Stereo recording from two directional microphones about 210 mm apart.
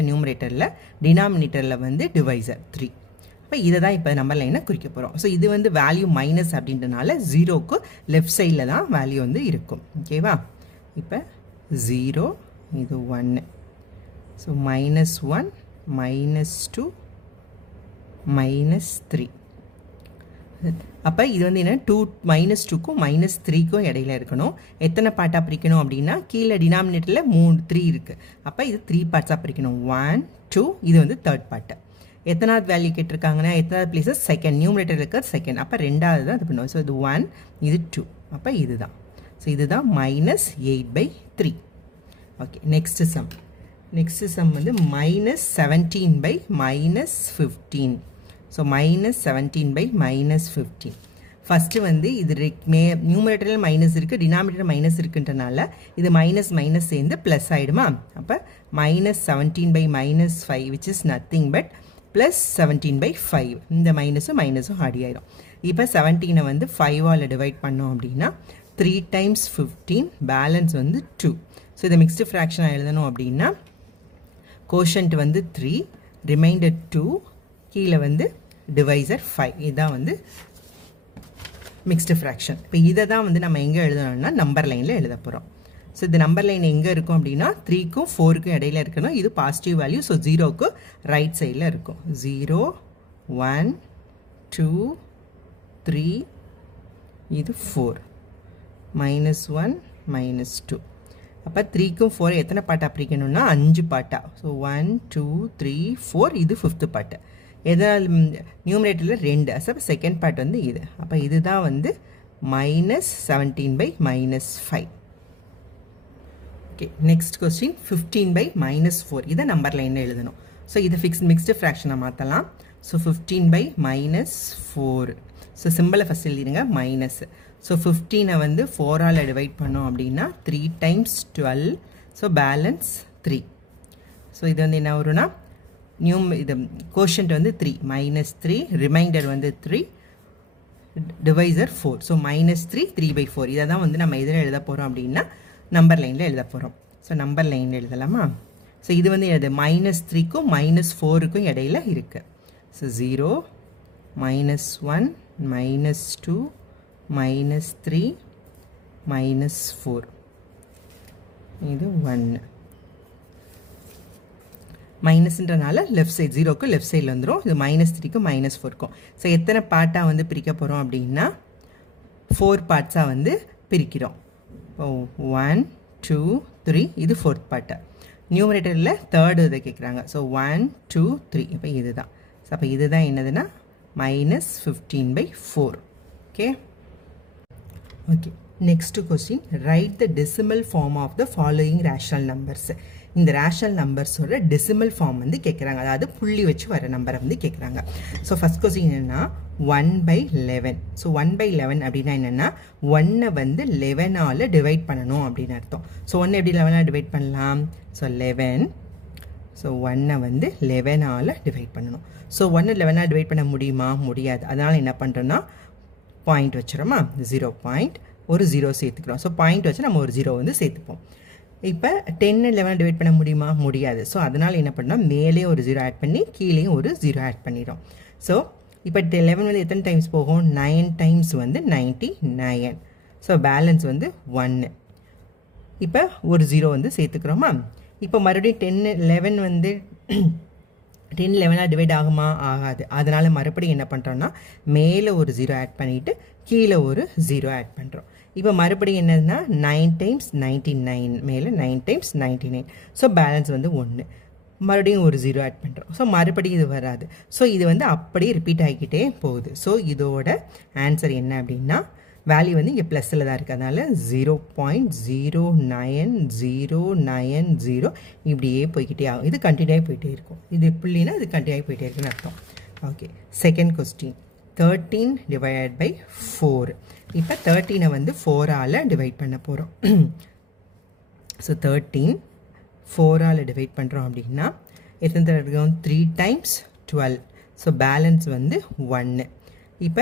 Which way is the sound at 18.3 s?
50° left (ahead or behind).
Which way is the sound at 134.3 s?
50° left (ahead or behind).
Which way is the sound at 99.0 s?
50° left (ahead or behind).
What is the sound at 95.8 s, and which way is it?
Speech, 50° left (ahead or behind).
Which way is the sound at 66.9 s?
50° left (ahead or behind).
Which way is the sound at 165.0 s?
50° left (ahead or behind).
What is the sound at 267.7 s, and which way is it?
Speech, 40° left (ahead or behind).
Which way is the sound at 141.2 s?
50° left (ahead or behind).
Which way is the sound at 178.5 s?
50° left (ahead or behind).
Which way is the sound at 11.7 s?
50° left (ahead or behind).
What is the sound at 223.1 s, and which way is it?
Speech, 40° left (ahead or behind).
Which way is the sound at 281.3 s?
50° left (ahead or behind).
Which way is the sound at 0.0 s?
50° left (ahead or behind).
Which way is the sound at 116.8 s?
50° left (ahead or behind).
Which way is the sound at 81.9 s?
45° left (ahead or behind).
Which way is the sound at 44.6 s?
45° left (ahead or behind).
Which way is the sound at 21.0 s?
50° left (ahead or behind).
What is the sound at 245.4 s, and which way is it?
Speech, 45° left (ahead or behind).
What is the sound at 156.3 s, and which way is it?
Speech, 50° left (ahead or behind).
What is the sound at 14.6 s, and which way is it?
Speech, 50° left (ahead or behind).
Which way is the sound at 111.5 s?
45° left (ahead or behind).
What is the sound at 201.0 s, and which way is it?
Speech, 45° left (ahead or behind).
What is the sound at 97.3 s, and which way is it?
Speech, 50° left (ahead or behind).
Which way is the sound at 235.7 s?
40° left (ahead or behind).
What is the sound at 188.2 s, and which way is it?
Speech, 50° left (ahead or behind).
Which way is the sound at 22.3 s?
50° left (ahead or behind).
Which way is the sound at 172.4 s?
50° left (ahead or behind).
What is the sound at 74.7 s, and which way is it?
Speech, 45° left (ahead or behind).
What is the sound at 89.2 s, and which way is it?
Speech, 50° left (ahead or behind).